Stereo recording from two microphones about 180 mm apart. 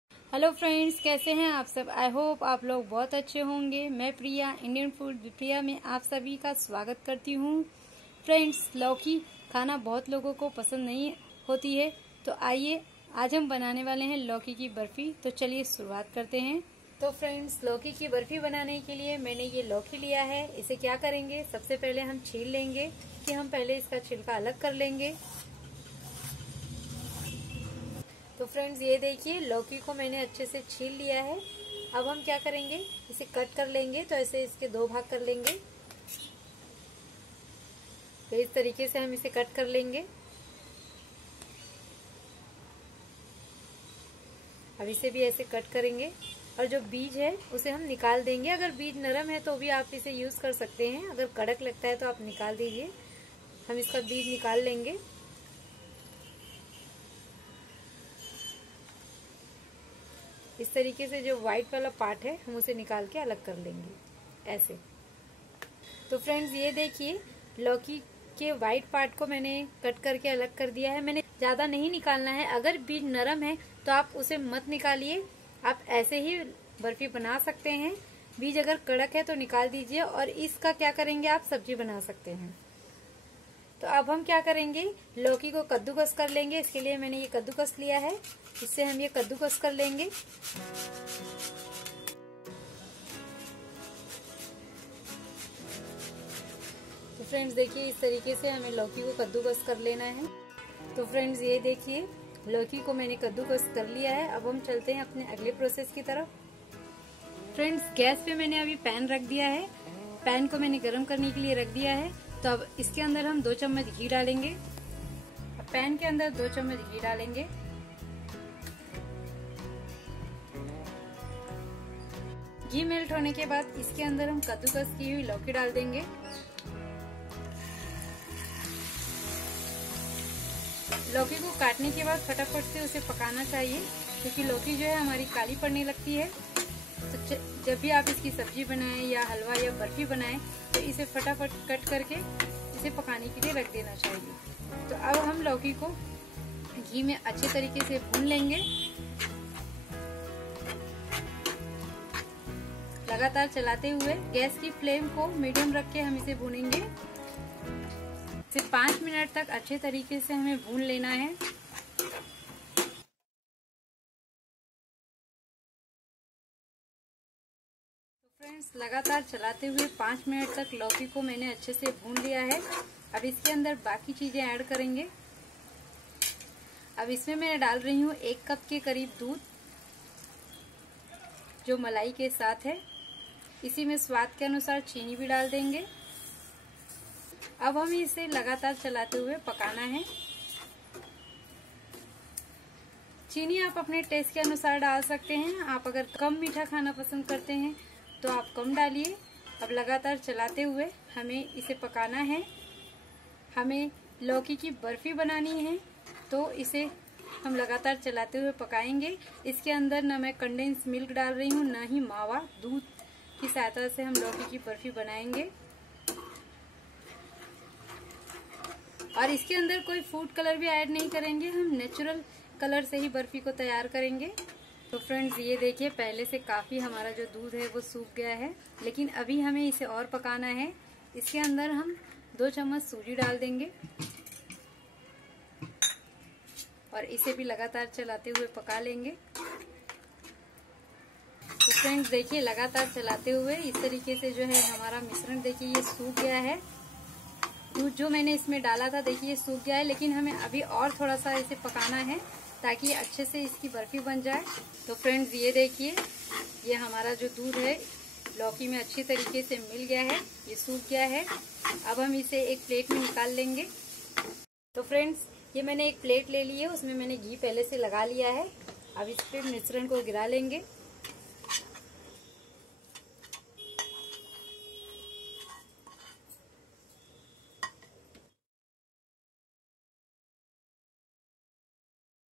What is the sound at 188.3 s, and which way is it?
A woman's voice, centre (ahead or behind).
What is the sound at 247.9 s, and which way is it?
A woman's voice, 5° right (ahead or behind).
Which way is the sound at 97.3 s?
25° right (ahead or behind).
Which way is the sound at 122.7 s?
Centre (ahead or behind).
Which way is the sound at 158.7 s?
Centre (ahead or behind).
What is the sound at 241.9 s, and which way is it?
A woman's voice, 5° right (ahead or behind).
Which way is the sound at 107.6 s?
5° right (ahead or behind).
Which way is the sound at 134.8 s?
Centre (ahead or behind).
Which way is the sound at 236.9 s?
Centre (ahead or behind).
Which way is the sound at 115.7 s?
10° right (ahead or behind).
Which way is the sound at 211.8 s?
Centre (ahead or behind).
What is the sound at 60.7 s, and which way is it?
A woman's voice, 10° right (ahead or behind).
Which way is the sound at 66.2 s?
15° right (ahead or behind).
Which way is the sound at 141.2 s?
Centre (ahead or behind).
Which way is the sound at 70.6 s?
10° right (ahead or behind).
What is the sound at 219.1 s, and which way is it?
A woman's voice, centre (ahead or behind).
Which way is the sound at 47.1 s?
10° right (ahead or behind).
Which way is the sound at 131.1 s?
Centre (ahead or behind).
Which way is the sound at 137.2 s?
Centre (ahead or behind).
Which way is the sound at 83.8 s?
10° right (ahead or behind).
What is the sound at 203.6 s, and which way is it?
A woman's voice, centre (ahead or behind).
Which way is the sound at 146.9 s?
Centre (ahead or behind).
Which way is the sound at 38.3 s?
10° right (ahead or behind).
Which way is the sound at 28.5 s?
15° right (ahead or behind).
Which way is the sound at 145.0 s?
Centre (ahead or behind).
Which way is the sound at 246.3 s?
5° right (ahead or behind).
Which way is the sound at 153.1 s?
Centre (ahead or behind).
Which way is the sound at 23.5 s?
10° right (ahead or behind).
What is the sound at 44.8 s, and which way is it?
A woman's voice, 10° right (ahead or behind).